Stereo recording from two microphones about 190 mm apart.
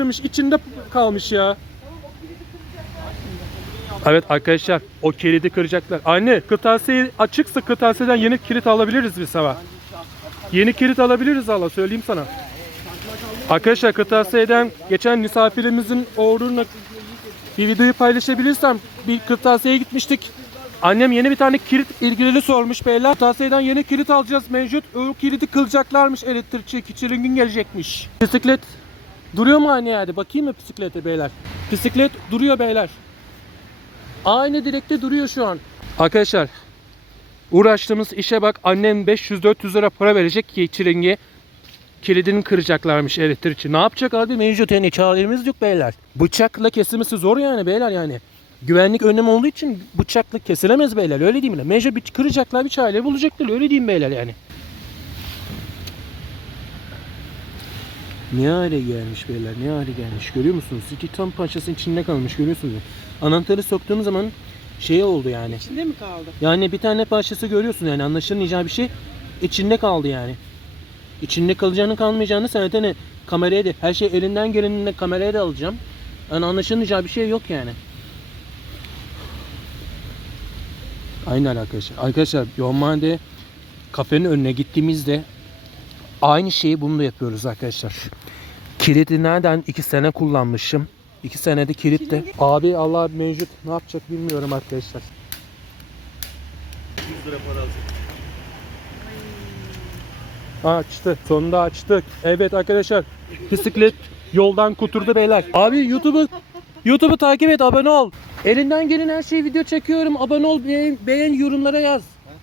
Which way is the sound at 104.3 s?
20° right (ahead or behind).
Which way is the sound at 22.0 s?
25° left (ahead or behind).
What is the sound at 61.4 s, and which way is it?
Speech, 5° left (ahead or behind).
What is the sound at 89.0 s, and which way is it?
Speech, 30° left (ahead or behind).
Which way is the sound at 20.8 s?
5° left (ahead or behind).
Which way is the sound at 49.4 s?
50° left (ahead or behind).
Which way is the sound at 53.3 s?
35° right (ahead or behind).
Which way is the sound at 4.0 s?
5° left (ahead or behind).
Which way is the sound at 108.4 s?
20° left (ahead or behind).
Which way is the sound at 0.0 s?
25° left (ahead or behind).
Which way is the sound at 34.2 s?
25° left (ahead or behind).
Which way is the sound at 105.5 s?
15° left (ahead or behind).